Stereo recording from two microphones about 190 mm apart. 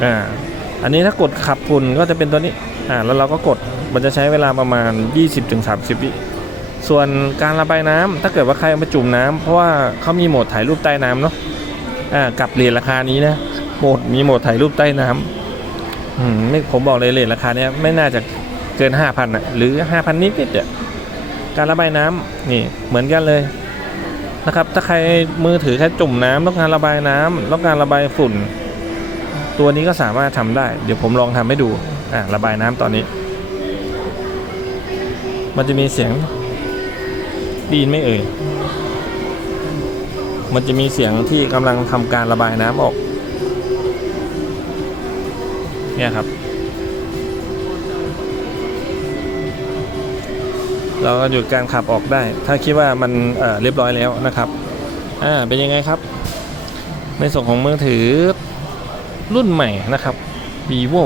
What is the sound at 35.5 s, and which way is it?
Speech, 20° left (ahead or behind).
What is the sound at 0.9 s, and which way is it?
Speech, 10° right (ahead or behind).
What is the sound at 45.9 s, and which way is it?
Speech, centre (ahead or behind).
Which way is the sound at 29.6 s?
15° right (ahead or behind).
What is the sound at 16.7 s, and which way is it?
Speech, 15° right (ahead or behind).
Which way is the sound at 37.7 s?
40° left (ahead or behind).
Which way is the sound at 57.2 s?
25° right (ahead or behind).